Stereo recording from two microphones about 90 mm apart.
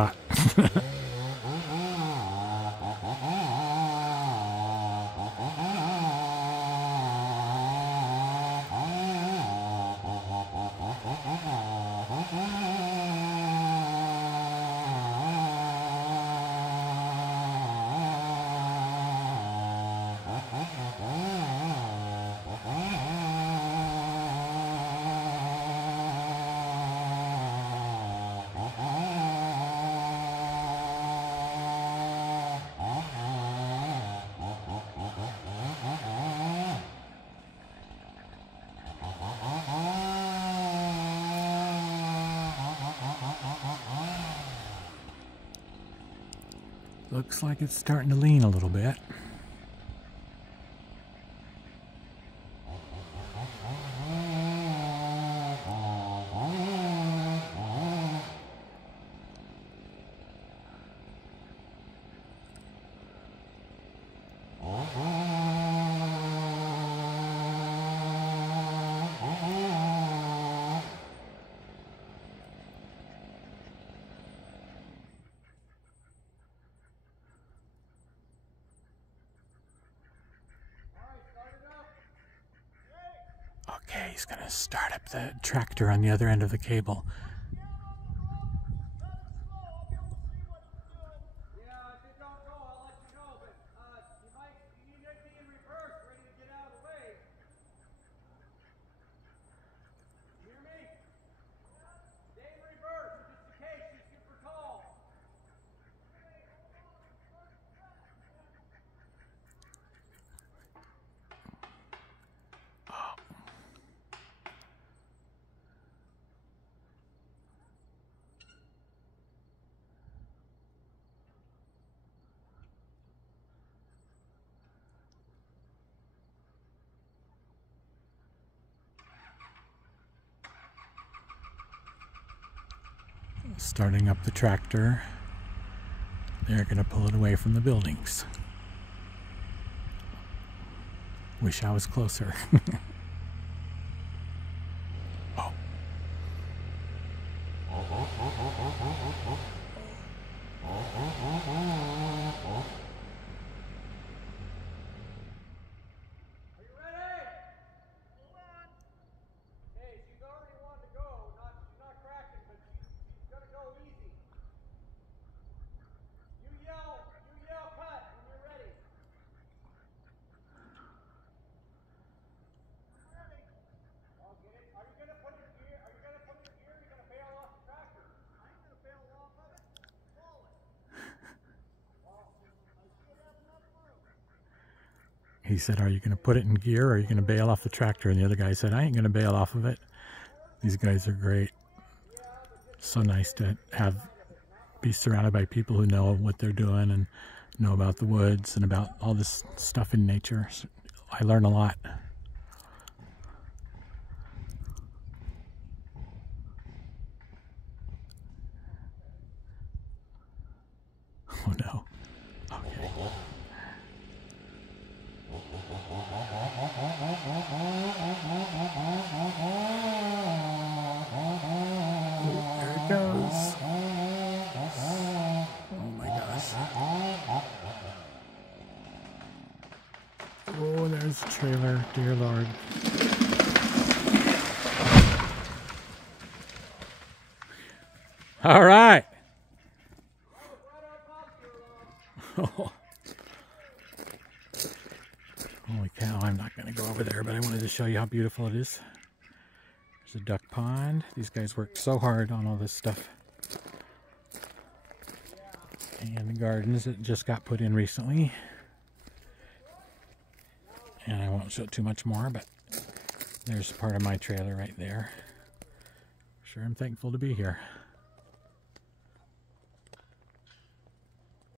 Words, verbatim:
Looks like it's starting to lean a little bit. Okay, he's gonna start up the tractor on the other end of the cable. Starting up the tractor, they're going to pull it away from the buildings. Wish I was closer. Oh. He said, are you going to put it in gear or are you going to bail off the tractor? And the other guy said, I ain't going to bail off of it. These guys are great. So nice to have be surrounded by people who know what they're doing and know about the woods and about all this stuff in nature. So I learn a lot. Oh no. Okay. Oh, there it goes. Oh my gosh. Oh, there's the trailer, dear Lord. All right. Oh. Holy cow, I'm not going to go over there, but I wanted to show you how beautiful it is. There's a duck pond. These guys work so hard on all this stuff. And the gardens that just got put in recently. And I won't show too much more, but there's part of my trailer right there. Sure, I'm thankful to be here.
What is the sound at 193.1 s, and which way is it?
Speech, 20° left (ahead or behind).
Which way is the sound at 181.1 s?
10° left (ahead or behind).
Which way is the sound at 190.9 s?
20° left (ahead or behind).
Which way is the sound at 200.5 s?
5° left (ahead or behind).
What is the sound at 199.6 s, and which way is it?
Speech, 20° left (ahead or behind).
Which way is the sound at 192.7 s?
20° left (ahead or behind).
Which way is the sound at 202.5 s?
15° left (ahead or behind).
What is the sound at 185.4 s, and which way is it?
Speech, 20° left (ahead or behind).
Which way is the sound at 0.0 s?
5° right (ahead or behind).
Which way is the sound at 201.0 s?
20° left (ahead or behind).